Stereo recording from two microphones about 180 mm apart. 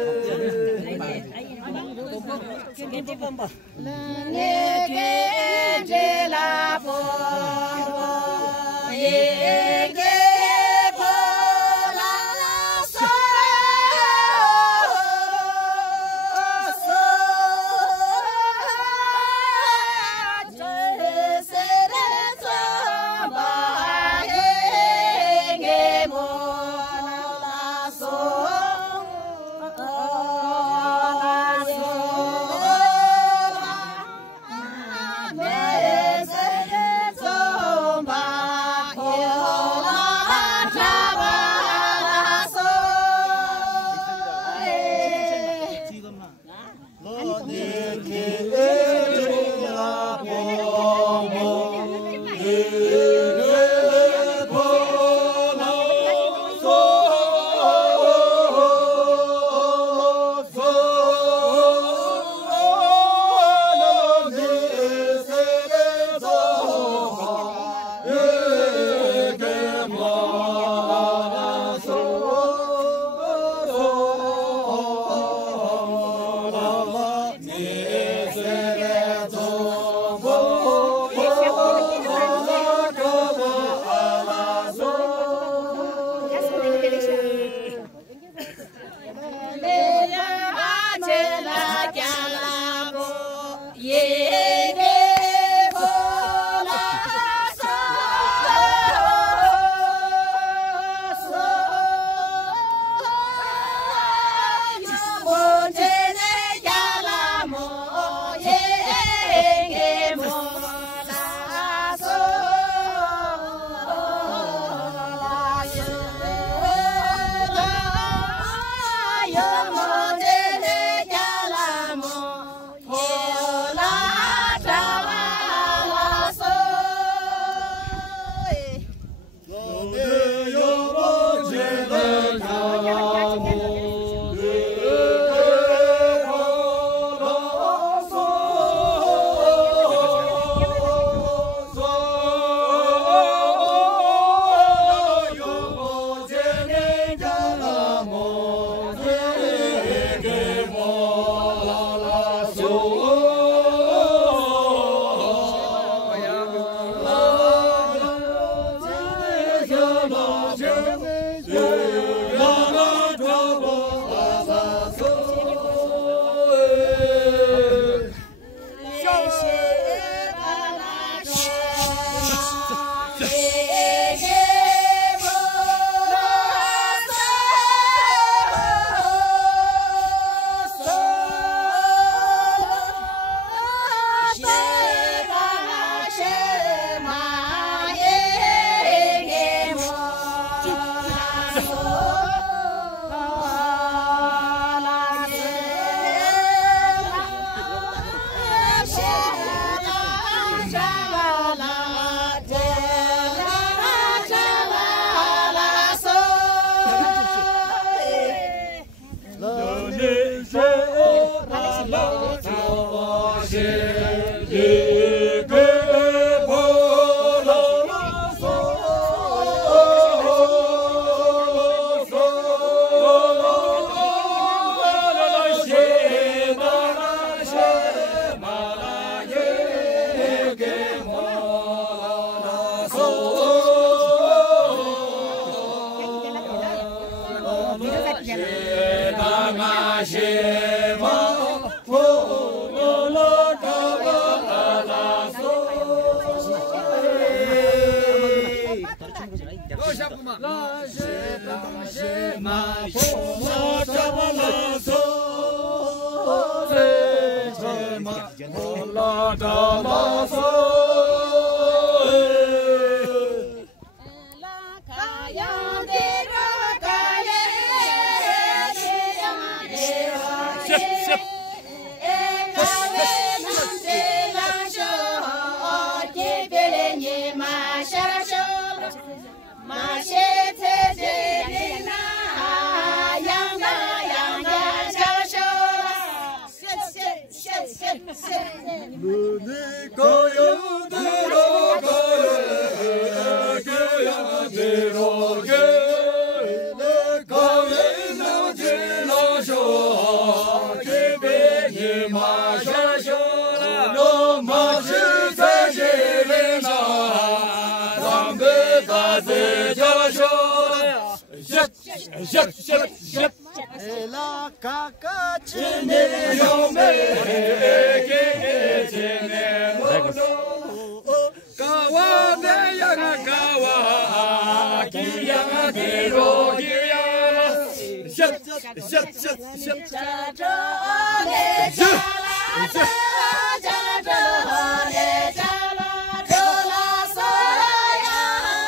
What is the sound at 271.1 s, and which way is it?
Speech, 55° left (ahead or behind).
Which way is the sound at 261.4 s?
25° left (ahead or behind).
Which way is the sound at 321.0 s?
50° left (ahead or behind).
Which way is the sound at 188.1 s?
Centre (ahead or behind).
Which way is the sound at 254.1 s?
40° left (ahead or behind).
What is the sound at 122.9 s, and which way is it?
Male singing, 5° left (ahead or behind).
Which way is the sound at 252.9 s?
75° left (ahead or behind).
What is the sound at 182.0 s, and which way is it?
Singing, 30° left (ahead or behind).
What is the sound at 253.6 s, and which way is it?
A capella, 30° left (ahead or behind).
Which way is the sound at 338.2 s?
Centre (ahead or behind).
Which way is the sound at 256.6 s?
60° left (ahead or behind).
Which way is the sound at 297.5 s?
75° left (ahead or behind).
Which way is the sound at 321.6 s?
70° left (ahead or behind).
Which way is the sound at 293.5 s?
85° left.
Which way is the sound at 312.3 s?
35° left (ahead or behind).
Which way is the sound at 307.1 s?
50° left (ahead or behind).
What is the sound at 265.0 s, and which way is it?
Child singing, 25° right (ahead or behind).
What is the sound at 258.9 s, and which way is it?
Chant, 20° left (ahead or behind).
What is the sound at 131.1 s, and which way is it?
Chant, 30° left (ahead or behind).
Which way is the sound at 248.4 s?
75° left (ahead or behind).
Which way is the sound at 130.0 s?
45° left (ahead or behind).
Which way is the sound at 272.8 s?
5° right (ahead or behind).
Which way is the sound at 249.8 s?
80° left.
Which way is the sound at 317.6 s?
55° left (ahead or behind).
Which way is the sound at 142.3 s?
10° right (ahead or behind).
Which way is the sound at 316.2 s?
60° left (ahead or behind).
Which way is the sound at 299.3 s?
70° left (ahead or behind).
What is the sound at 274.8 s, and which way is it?
A capella, 5° right (ahead or behind).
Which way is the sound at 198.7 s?
30° left (ahead or behind).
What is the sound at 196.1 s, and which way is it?
Singing, 50° left (ahead or behind).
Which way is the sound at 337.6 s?
10° right (ahead or behind).